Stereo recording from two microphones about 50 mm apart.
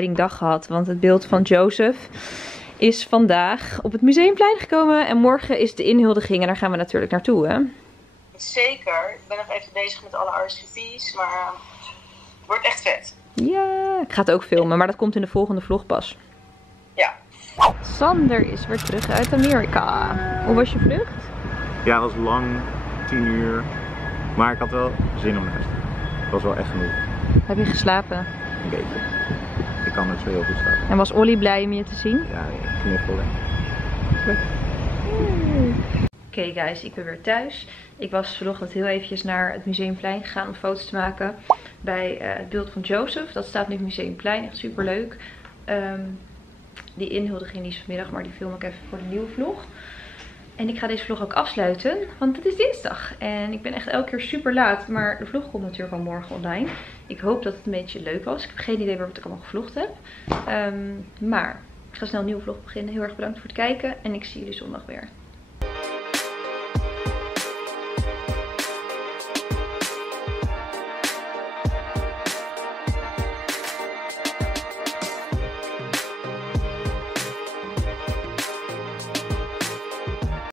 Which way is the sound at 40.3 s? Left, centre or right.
Left.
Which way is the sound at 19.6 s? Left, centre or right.
Left.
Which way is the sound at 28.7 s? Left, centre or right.
Left.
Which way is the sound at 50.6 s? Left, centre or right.
Left.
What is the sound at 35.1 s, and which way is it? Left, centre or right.
A woman's voice, left.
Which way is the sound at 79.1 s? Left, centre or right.
Centre.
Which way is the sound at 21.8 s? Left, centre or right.
Left.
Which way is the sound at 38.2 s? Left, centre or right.
Left.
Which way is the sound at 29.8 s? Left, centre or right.
Left.